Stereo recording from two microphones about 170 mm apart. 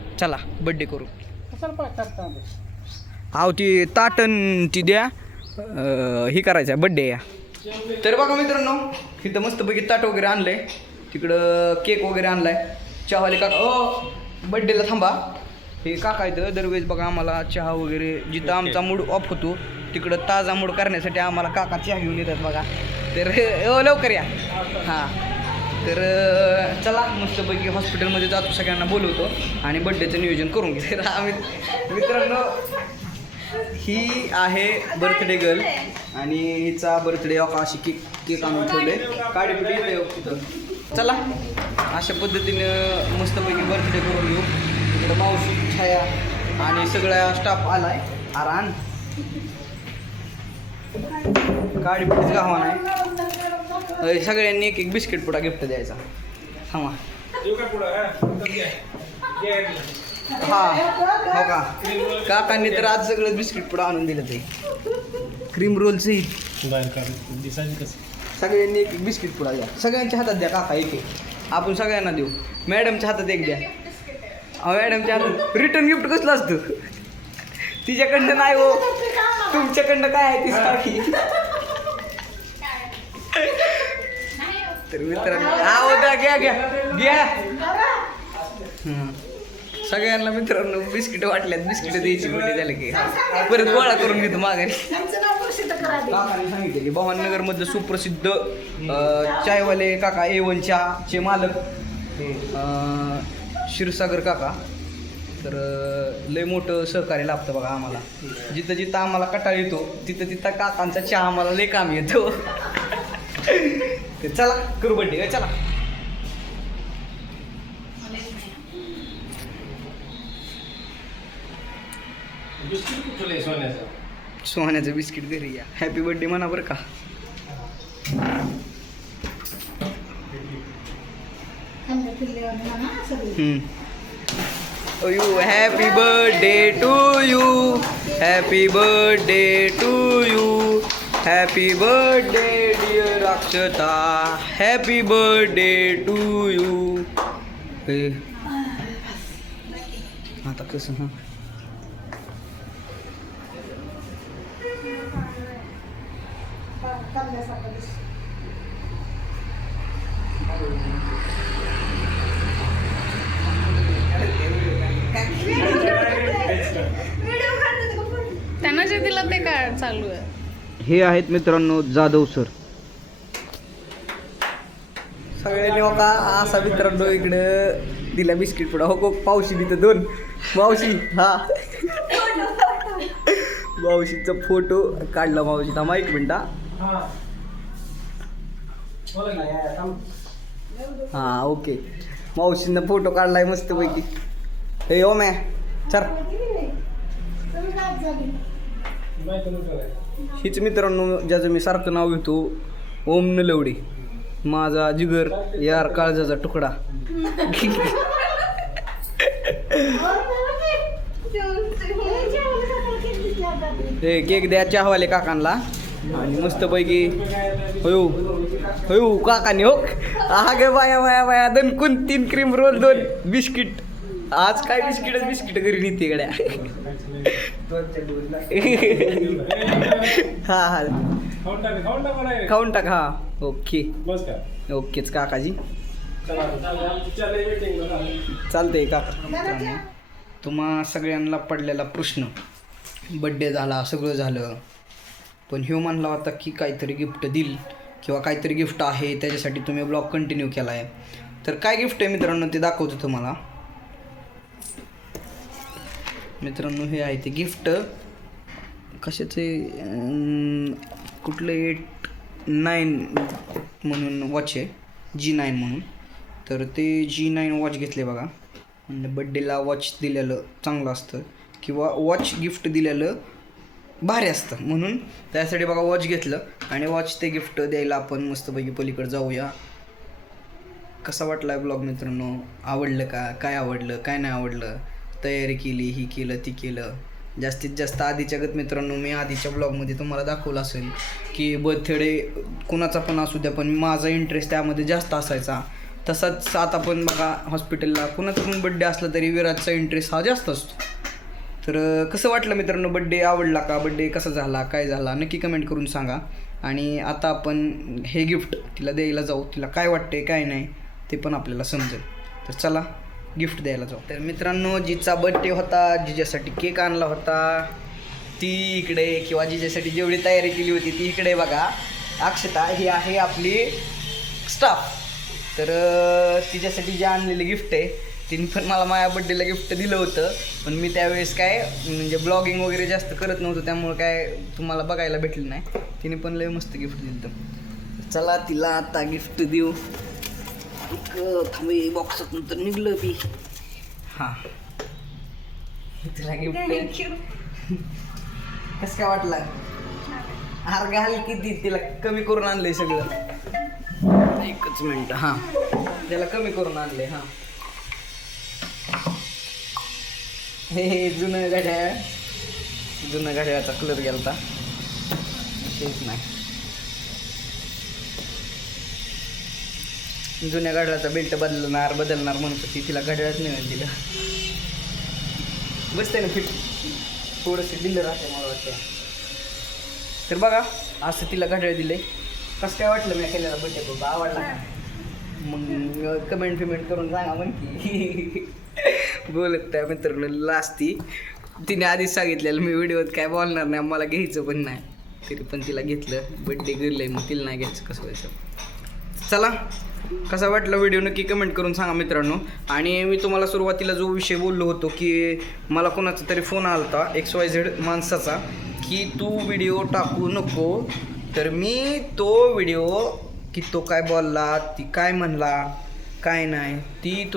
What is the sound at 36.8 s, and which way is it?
A man's voice, 5° left (ahead or behind).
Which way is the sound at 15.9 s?
5° right (ahead or behind).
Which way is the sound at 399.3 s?
Centre (ahead or behind).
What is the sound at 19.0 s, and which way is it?
Speech, 25° left (ahead or behind).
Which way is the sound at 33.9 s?
10° left (ahead or behind).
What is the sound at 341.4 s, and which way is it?
A man's voice, centre (ahead or behind).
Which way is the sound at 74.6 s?
10° right (ahead or behind).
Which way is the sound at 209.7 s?
20° left (ahead or behind).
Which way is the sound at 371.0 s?
5° left (ahead or behind).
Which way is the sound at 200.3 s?
10° left (ahead or behind).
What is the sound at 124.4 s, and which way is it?
Speech, centre (ahead or behind).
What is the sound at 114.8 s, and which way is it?
A man's voice, centre (ahead or behind).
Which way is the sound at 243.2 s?
5° right (ahead or behind).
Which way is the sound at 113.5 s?
5° left (ahead or behind).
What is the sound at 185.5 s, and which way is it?
A man's voice, 10° left (ahead or behind).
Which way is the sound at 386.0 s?
10° left (ahead or behind).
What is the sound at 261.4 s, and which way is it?
Speech, 10° right (ahead or behind).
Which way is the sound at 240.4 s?
5° right (ahead or behind).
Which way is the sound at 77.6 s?
10° right (ahead or behind).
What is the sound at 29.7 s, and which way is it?
A man's voice, 10° right (ahead or behind).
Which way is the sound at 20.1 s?
5° left (ahead or behind).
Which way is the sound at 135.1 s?
Centre (ahead or behind).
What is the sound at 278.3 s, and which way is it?
Speech, centre (ahead or behind).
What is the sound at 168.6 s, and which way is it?
A woman's voice, 10° right (ahead or behind).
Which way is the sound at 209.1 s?
5° left (ahead or behind).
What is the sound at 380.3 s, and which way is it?
A man's voice, 15° left (ahead or behind).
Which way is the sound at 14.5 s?
10° left (ahead or behind).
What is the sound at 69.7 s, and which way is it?
Speech, 20° left (ahead or behind).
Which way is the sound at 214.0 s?
5° right (ahead or behind).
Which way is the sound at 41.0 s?
15° left (ahead or behind).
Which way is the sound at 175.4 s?
20° left (ahead or behind).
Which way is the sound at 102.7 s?
5° left (ahead or behind).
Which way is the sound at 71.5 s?
5° right (ahead or behind).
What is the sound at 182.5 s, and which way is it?
Music, 20° left (ahead or behind).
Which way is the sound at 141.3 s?
10° right (ahead or behind).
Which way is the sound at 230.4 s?
20° left (ahead or behind).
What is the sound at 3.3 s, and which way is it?
Speech, 10° right (ahead or behind).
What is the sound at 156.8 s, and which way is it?
Vehicle, 40° right (ahead or behind).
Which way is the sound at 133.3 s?
Centre (ahead or behind).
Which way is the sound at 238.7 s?
35° left (ahead or behind).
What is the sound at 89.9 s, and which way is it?
A man's voice, centre (ahead or behind).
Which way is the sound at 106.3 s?
5° left (ahead or behind).